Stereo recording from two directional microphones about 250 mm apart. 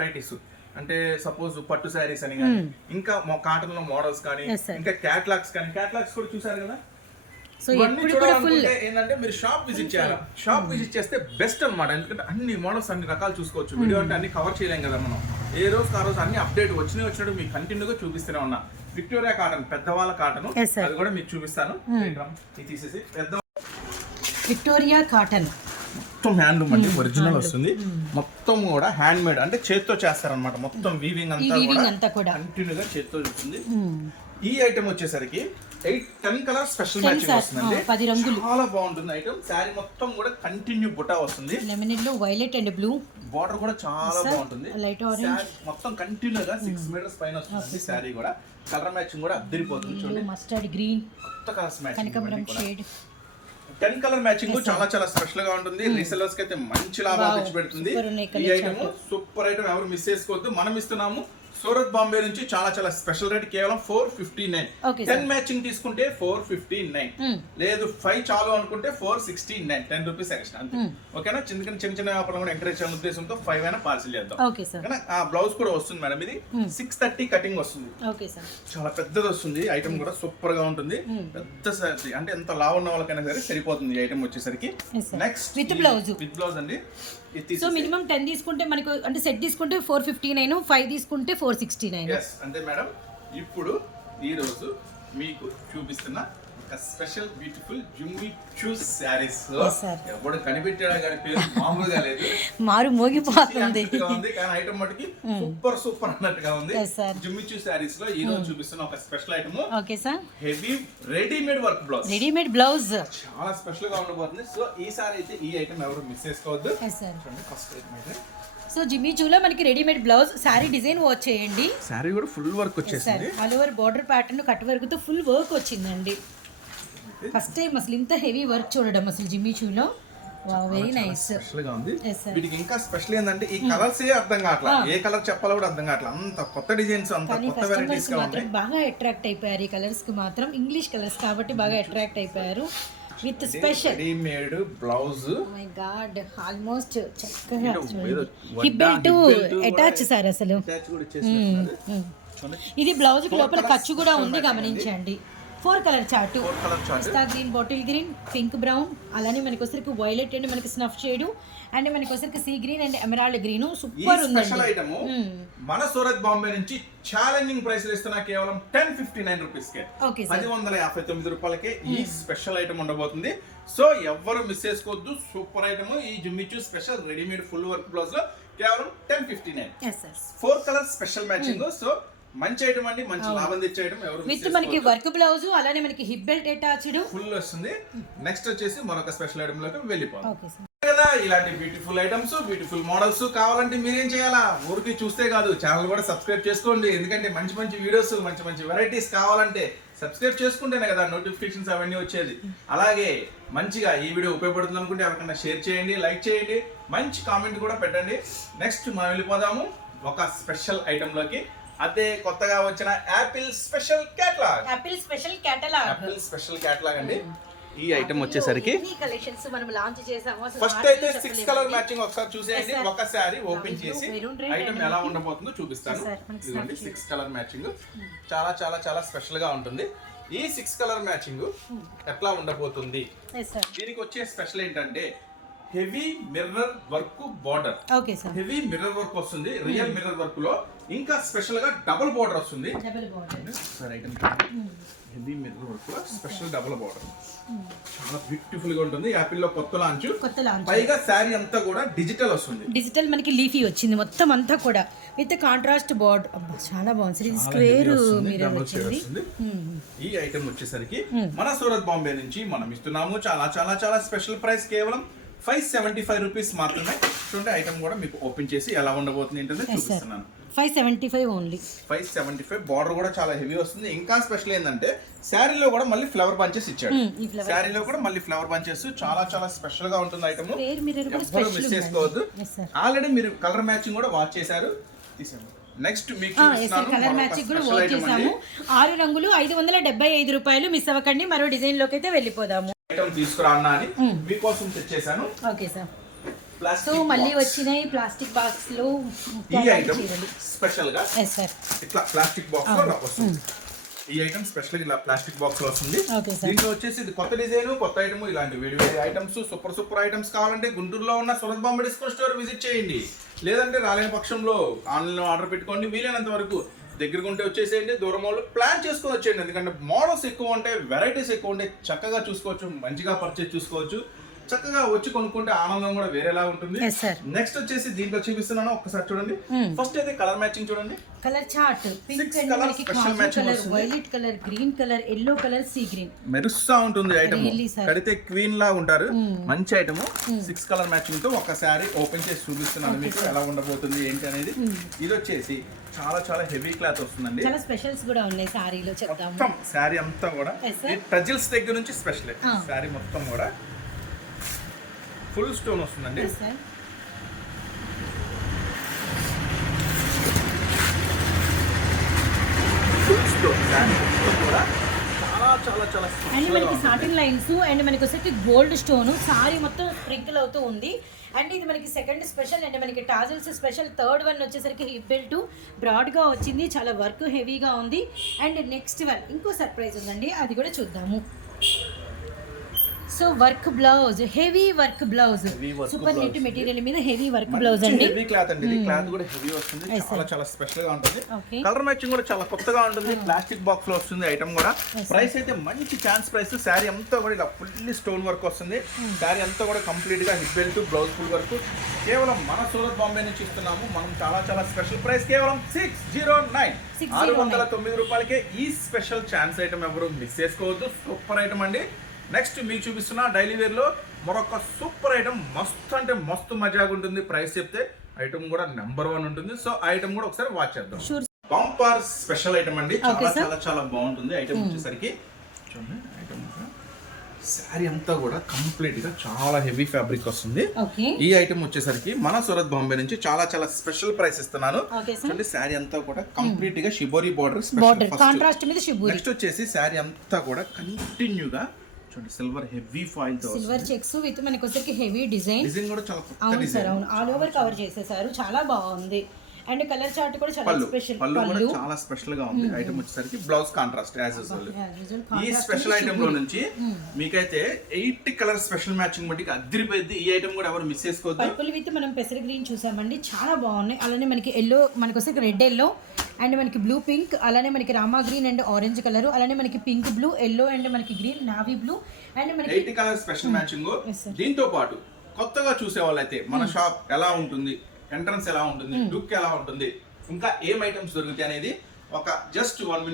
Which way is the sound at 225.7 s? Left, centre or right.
Centre.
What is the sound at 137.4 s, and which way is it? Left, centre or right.
Speech, right.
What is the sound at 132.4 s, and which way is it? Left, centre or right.
A woman's voice, centre.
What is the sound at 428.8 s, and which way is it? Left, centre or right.
Speech, centre.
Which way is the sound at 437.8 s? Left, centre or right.
Right.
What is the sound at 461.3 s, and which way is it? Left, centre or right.
A woman's voice, right.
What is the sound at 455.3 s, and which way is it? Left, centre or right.
A woman's voice, right.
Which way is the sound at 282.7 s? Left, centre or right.
Centre.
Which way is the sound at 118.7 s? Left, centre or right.
Right.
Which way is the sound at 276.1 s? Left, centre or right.
Right.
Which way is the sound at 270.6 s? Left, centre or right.
Right.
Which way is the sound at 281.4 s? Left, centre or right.
Right.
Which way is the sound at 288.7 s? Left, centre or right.
Right.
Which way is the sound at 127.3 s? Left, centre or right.
Right.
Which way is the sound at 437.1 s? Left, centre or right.
Centre.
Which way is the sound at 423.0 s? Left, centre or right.
Centre.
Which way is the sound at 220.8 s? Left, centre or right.
Centre.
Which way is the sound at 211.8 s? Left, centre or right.
Centre.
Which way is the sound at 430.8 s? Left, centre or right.
Right.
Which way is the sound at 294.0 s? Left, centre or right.
Right.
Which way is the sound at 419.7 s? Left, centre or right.
Centre.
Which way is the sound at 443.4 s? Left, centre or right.
Right.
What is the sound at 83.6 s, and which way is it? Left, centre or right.
Speech, centre.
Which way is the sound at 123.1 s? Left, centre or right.
Right.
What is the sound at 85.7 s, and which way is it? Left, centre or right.
A woman's voice, right.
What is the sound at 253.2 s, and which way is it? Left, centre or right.
A woman's voice, right.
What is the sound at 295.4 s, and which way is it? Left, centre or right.
Speech, centre.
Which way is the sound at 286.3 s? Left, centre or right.
Right.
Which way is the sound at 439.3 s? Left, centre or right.
Centre.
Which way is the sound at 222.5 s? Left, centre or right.
Centre.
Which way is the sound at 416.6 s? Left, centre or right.
Centre.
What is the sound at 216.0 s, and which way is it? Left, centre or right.
Speech, centre.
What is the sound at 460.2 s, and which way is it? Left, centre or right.
A man's voice, centre.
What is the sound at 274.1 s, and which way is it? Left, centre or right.
A woman's voice, centre.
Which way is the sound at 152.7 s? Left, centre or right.
Right.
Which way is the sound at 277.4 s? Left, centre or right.
Centre.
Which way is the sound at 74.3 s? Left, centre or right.
Centre.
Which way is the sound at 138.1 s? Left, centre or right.
Right.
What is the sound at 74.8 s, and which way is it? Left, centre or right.
Speech, centre.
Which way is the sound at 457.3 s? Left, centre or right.
Centre.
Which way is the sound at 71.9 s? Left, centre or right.
Centre.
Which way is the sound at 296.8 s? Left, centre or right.
Centre.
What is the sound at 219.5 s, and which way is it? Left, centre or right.
A woman's voice, centre.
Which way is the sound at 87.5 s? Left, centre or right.
Right.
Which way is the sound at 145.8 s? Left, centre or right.
Right.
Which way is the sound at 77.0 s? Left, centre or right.
Centre.